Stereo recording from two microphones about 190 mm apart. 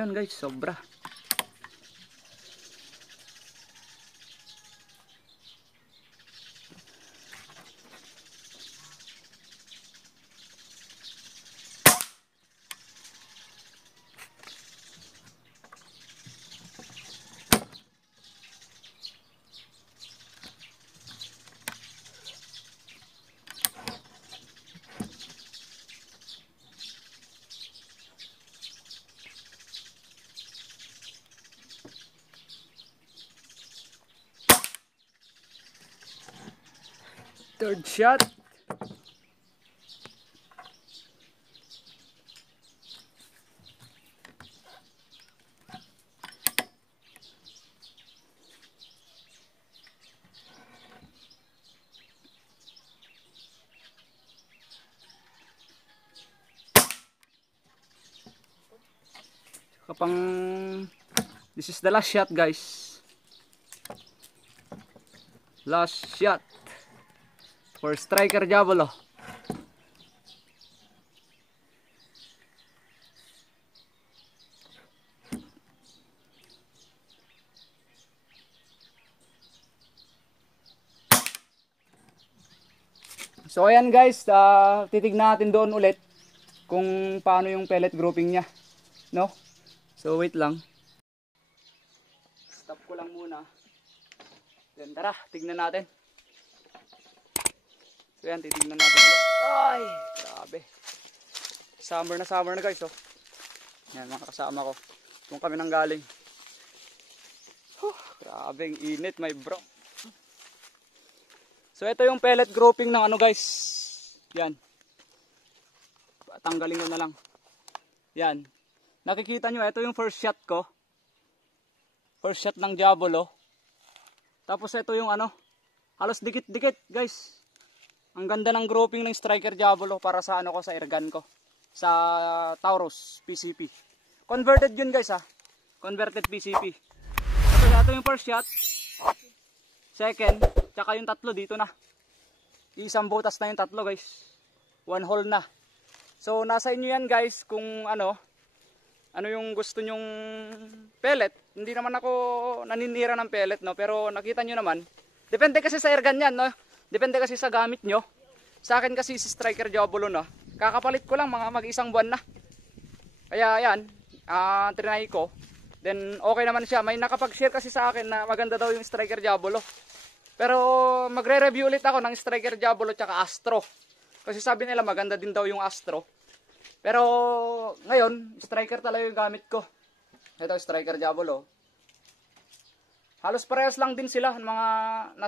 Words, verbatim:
Ayan guys, sobra. Third shot. Kapang this is the last shot guys. Last shot. For striker Diablo. So ayan guys, uh, titignan natin doon ulit kung paano yung pellet grouping niya, no? So wait lang. Stop ko lang muna. Then tara, tignan natin. So yan, titignan natin. Ay, grabe. Summer na summer na guys, oh. Yan, mga kasama ko. Doon kami nang galing. Huh, grabe, ang init, my bro. So ito yung pellet grouping ng ano guys. Yan. Tanggalin ko na lang. Yan. Nakikita nyo, ito yung first shot ko. First shot ng Diablo. Tapos ito yung ano, halos dikit-dikit guys. Ang ganda ng grouping ng striker Diablo para sa ano ko, sa airgun ko. Sa Taurus P C P. Converted yun guys ha. Converted P C P. So ito yung first shot. Second. Tsaka yung tatlo dito na. Isang butas na yung tatlo guys. One hole na. So nasa inyo yan guys kung ano. Ano yung gusto nyong pellet. Hindi naman ako naninira ng pellet no. Pero nakita nyo naman. Depende kasi sa airgun yan no. Depende kasi sa gamit nyo. Sa akin kasi si striker Diablo no. Kakapalit ko lang mga mag-isang buwan na. Kaya yan. Uh, trinay ko. Then okay naman siya. May nakapag-share kasi sa akin na maganda daw yung striker Diablo. Pero magre-review ulit ako ng striker Diablo tsaka Astro. Kasi sabi nila maganda din daw yung Astro. Pero ngayon, striker talaga yung gamit ko. Ito striker Diablo. Halos parehas lang din sila. Mga nasa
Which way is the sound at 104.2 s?
20° right (ahead or behind).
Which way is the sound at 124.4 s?
20° left (ahead or behind).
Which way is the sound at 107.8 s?
20° right (ahead or behind).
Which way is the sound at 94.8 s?
10° left (ahead or behind).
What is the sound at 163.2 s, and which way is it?
Speech, 5° right (ahead or behind).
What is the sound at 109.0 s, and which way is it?
Speech, centre (ahead or behind).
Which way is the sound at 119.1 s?
25° left (ahead or behind).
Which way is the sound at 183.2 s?
15° left (ahead or behind).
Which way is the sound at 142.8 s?
20° left (ahead or behind).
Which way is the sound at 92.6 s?
15° left (ahead or behind).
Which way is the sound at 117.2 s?
10° right (ahead or behind).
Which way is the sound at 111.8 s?
5° left (ahead or behind).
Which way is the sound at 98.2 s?
5° left (ahead or behind).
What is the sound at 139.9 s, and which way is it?
Speech, 10° left (ahead or behind).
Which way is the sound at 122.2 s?
30° left (ahead or behind).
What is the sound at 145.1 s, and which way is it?
A man's voice, 20° left (ahead or behind).